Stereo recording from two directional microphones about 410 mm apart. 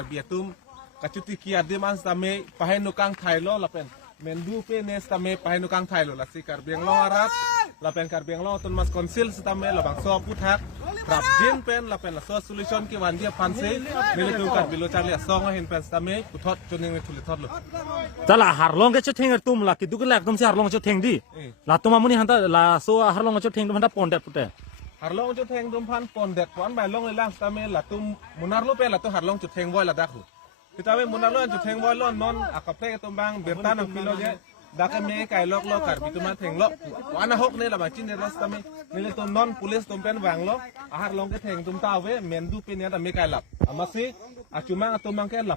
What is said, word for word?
biatum kacuti kia demas tame pahenukang thailo lapen mendu pe nes tame pahenukang thailo la si karbiang lo arat lapen karbiang lo ton mas konsil tame labang so puthak rap din pen lapen la so solution ki wan dia panse mele tu kar bilo charli song hin pen tame puthot chuning me thuli thot lo chala harlong ke chtheng tum la ki dugla ekdom se harlong chtheng di la tuma muni hanta la so harlong chtheng dum hanta pondet pute harlong chtheng dum phan pondet pon bai long le lang tame la tum munar lo pe la to harlong chtheng boy la dakhu kita we munalo ju theng boy lo non akapre tombang bertan ang pilo je dakame kai lok lo kar bituma theng lo wana hok ne la ba chin ne rastame nile to non police tompen wang lo ahar long ke theng tum ta we mendu pe ne da me kai lap amasi achuma tomang ke la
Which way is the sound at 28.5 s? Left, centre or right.
Centre.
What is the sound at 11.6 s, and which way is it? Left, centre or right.
A man's voice, centre.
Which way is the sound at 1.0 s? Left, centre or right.
Centre.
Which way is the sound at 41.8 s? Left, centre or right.
Centre.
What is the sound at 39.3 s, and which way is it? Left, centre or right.
A man's voice, centre.